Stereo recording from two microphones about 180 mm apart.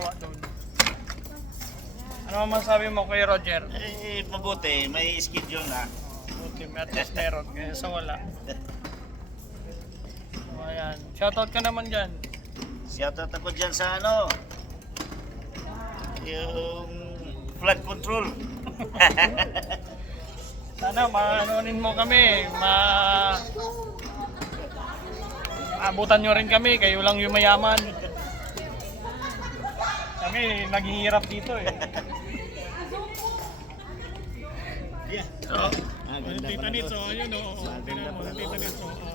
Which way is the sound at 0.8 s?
15° left (ahead or behind).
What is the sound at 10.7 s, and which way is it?
Speech, 10° right (ahead or behind).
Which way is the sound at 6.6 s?
Centre (ahead or behind).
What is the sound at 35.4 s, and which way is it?
Speech, 30° left (ahead or behind).